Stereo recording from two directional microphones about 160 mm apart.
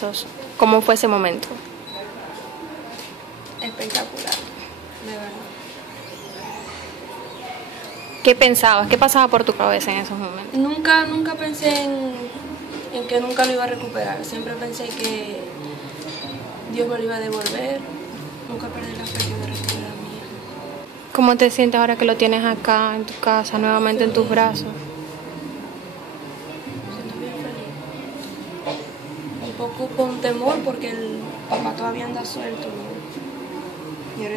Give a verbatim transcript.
¿Cómo fue ese momento? Espectacular, de verdad. ¿Qué pensabas? ¿Qué pasaba por tu cabeza en esos momentos? Nunca, nunca pensé en, en que nunca lo iba a recuperar. Siempre pensé que Dios me lo iba a devolver. Nunca perdí la fe que iba a recuperar a mi hijo. ¿Cómo te sientes ahora que lo tienes acá, en tu casa, nuevamente en tus brazos? Me siento bien feliz. Un poco con temor porque el papá todavía anda suelto, ¿no?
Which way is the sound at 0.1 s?
35° right (ahead or behind).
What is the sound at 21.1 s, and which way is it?
A woman's voice, 45° right (ahead or behind).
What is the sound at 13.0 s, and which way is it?
Speech, centre (ahead or behind).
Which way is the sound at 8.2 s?
40° right (ahead or behind).